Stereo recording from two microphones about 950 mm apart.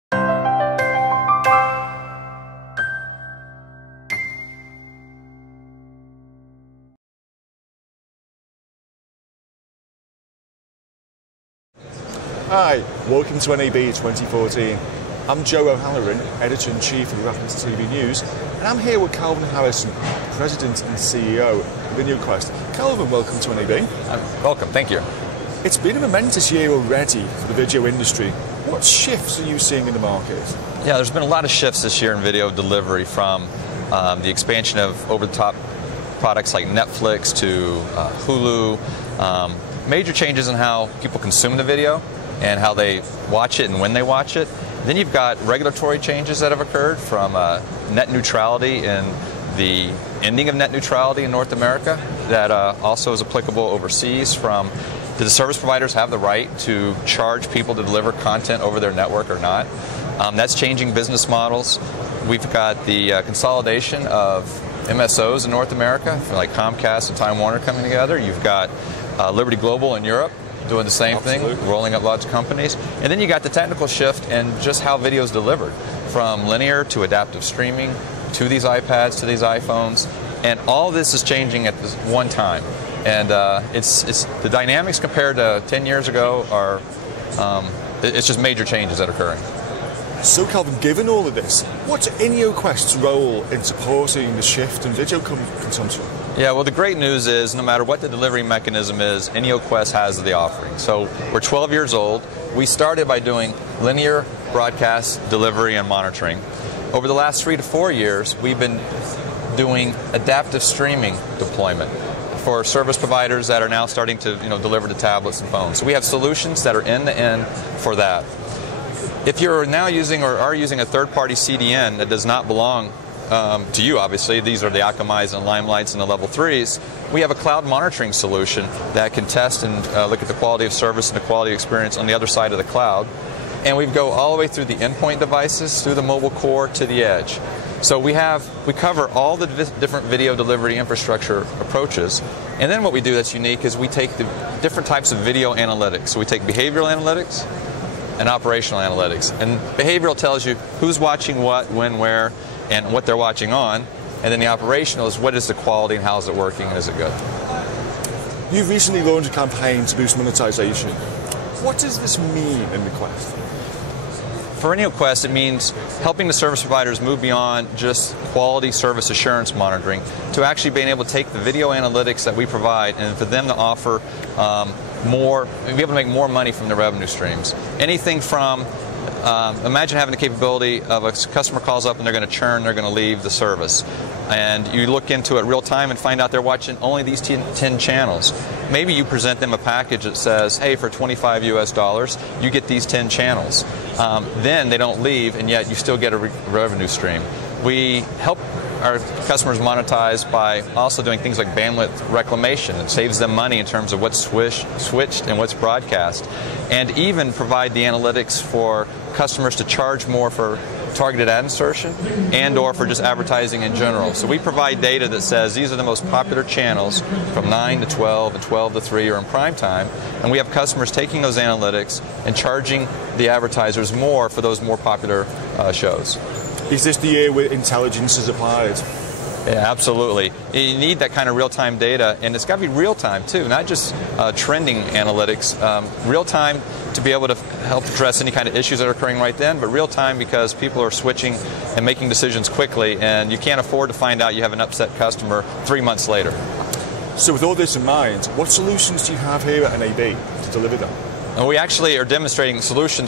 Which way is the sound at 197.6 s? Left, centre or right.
Left.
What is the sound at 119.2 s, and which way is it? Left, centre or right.
Speech, left.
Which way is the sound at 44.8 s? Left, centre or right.
Left.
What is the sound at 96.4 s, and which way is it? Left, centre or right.
Speech, left.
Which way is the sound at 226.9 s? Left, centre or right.
Right.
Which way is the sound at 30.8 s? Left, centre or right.
Left.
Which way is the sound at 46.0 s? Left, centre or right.
Left.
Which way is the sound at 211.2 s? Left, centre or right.
Left.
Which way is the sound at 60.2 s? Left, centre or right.
Left.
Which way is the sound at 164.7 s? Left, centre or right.
Left.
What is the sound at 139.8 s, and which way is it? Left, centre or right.
Speech, left.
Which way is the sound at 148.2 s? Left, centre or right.
Left.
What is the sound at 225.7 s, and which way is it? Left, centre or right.
Speech, left.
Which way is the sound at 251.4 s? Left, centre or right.
Left.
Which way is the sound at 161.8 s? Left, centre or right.
Right.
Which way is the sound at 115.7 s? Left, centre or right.
Left.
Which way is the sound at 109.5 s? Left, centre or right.
Left.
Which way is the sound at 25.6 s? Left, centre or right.
Right.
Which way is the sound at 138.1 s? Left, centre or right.
Left.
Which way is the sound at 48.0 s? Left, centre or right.
Left.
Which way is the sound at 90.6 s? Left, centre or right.
Right.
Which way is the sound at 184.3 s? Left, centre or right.
Left.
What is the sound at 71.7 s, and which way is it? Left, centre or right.
Speech, left.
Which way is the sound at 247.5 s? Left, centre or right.
Right.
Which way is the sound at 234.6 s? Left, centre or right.
Left.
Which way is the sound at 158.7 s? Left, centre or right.
Right.